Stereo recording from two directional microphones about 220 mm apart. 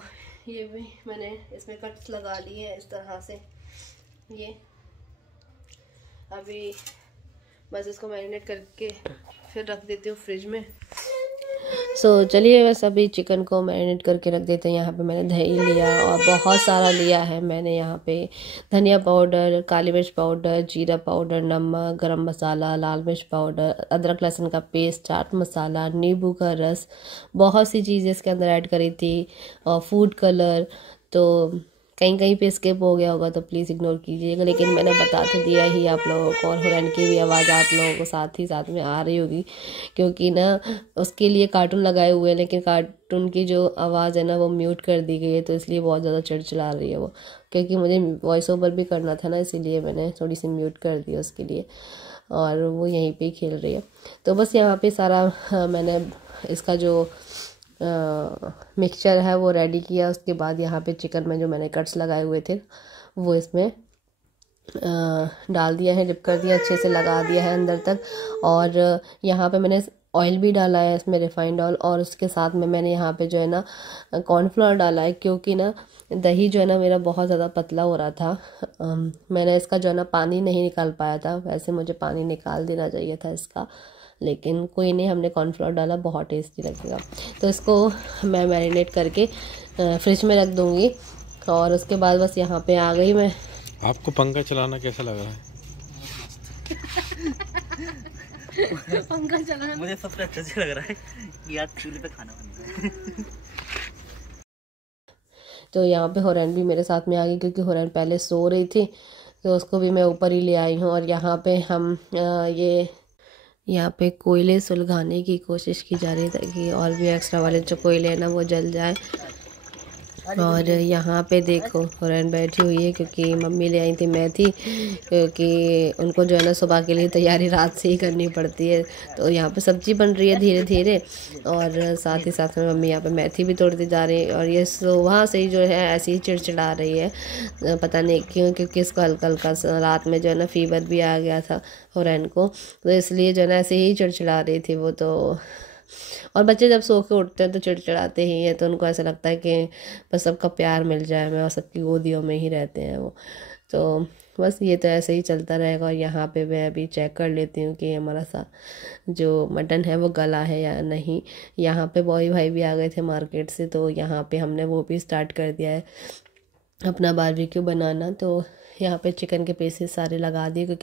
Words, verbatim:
ये भी मैंने इसमें कट्स लगा लिए हैं इस तरह से। ये अभी बस इसको मैरिनेट करके फिर रख देती हूँ फ्रिज में। सो so, चलिए बस अभी चिकन को मैरिनेट करके रख देते हैं। यहाँ पे मैंने दही लिया और बहुत सारा लिया है मैंने। यहाँ पे धनिया पाउडर, काली मिर्च पाउडर, जीरा पाउडर, नमक, गरम मसाला, लाल मिर्च पाउडर, अदरक लहसुन का पेस्ट, चाट मसाला, नींबू का रस, बहुत सी चीज़ें इसके अंदर ऐड करी थी और फूड कलर। तो कहीं कहीं पे स्किप हो गया होगा तो प्लीज़ इग्नोर कीजिएगा, लेकिन मैंने बता तो दिया ही आप लोगों को। और हुरैन की भी आवाज़ आप लोगों को साथ ही साथ में आ रही होगी, क्योंकि ना उसके लिए कार्टून लगाए हुए हैं, लेकिन कार्टून की जो आवाज़ है ना वो म्यूट कर दी गई है, तो इसलिए बहुत ज़्यादा चिड़चिड़ा रही है वो। क्योंकि मुझे वॉइस ओवर भी करना था ना, इसीलिए मैंने थोड़ी सी म्यूट कर दी उसके लिए, और वो यहीं पर ही खेल रही है। तो बस यहाँ पर सारा मैंने इसका जो मिक्सचर है वो रेडी किया। उसके बाद यहाँ पे चिकन में जो मैंने कट्स लगाए हुए थे वो इसमें आ, डाल दिया है, डिप कर दिया, अच्छे से लगा दिया है अंदर तक। और यहाँ पे मैंने ऑयल भी डाला है इसमें, रिफाइंड ऑयल, और उसके साथ में मैंने यहाँ पे जो है ना कॉर्नफ्लोर डाला है, क्योंकि ना दही जो है ना मेरा बहुत ज़्यादा पतला हो रहा था। आ, मैंने इसका जो है ना पानी नहीं निकाल पाया था, वैसे मुझे पानी निकाल देना चाहिए था इसका, लेकिन कोई नहीं, हमने कॉर्नफ्लोर डाला, बहुत टेस्टी लगेगा। तो इसको मैं मैरिनेट करके फ्रिज में रख दूँगी। और उसके बाद बस यहाँ पे आ गई मैं। आपको पंखा चलाना कैसा लग रहा है? पंखा चलाना मुझे सबसे अच्छा लग रहा है कि आज चूल्हे पे खाना बनता है। तो यहाँ पे हुरैन भी मेरे साथ में आ गई, क्योंकि हुरैन पहले सो रही थी, तो उसको भी मैं ऊपर ही ले आई हूँ। और यहाँ पे हम आ, ये यहाँ पे कोयले सुलगाने की कोशिश की जा रही है, ताकि और भी एक्स्ट्रा वाले जो कोयले हैं ना वो जल जाए। और यहाँ पे देखो हुरैन बैठी हुई है, क्योंकि मम्मी ले आई थी, मैं थी, क्योंकि उनको जो है ना सुबह के लिए तैयारी रात से ही करनी पड़ती है। तो यहाँ पे सब्जी बन रही है धीरे धीरे, और साथ ही साथ में मम्मी यहाँ पे मेथी भी तोड़ती जा रही है। और ये सुबह से ही जो है ऐसी ही चिड़चिड़ा रही है, पता नहीं क्यों, क्योंकि इसको हल्का हल्का रात में जो है ना फीवर भी आ गया था हुरैन को, तो इसलिए जो है ना ऐसे ही चिड़चिड़ा रही थी वो। तो और बच्चे जब सो के उठते हैं तो चिड़चिड़ाते ही हैं, तो उनको ऐसा लगता है कि बस सबका प्यार मिल जाए हमें, और सबकी गोदियों में ही रहते हैं वो। तो बस ये तो ऐसे ही चलता रहेगा। और यहाँ पे मैं अभी चेक कर लेती हूँ कि हमारा सा जो मटन है वो गला है या नहीं। यहाँ पे बॉय भाई भी आ गए थे मार्केट से, तो यहाँ पे हमने वो भी स्टार्ट कर दिया है अपना बारबेक्यू बनाना। तो यहाँ पे चिकन के पीसेस सारे लगा दिए, क्योंकि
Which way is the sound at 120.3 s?
45° right (ahead or behind).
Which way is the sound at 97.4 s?
45° right (ahead or behind).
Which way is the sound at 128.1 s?
40° right (ahead or behind).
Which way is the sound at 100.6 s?
Centre (ahead or behind).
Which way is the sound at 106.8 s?
20° right (ahead or behind).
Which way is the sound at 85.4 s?
25° right (ahead or behind).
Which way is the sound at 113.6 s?
45° right (ahead or behind).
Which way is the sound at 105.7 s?
25° right (ahead or behind).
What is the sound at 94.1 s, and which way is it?
Speech, 30° left (ahead or behind).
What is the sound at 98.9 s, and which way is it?
Speech, 40° right (ahead or behind).